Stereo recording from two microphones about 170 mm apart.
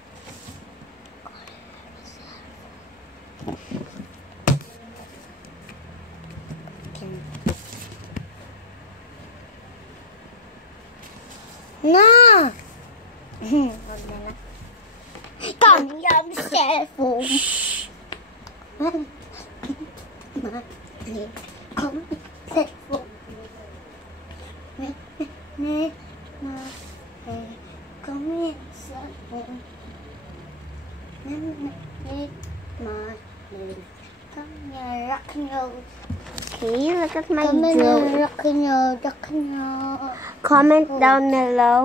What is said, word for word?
Na! Huwag na na. Kami yung cellphone. Mali. Mali. Kami cellphone. Mali. Mali. Kami cellphone. Mali. Mali. Kami rock and roll. Okay, look at my comment rock and roll, rock and roll. Comment down below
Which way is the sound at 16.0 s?
45° left (ahead or behind).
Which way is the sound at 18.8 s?
15° left (ahead or behind).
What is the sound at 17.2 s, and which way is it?
Owl, 10° right (ahead or behind).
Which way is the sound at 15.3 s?
30° left (ahead or behind).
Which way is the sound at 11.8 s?
45° left (ahead or behind).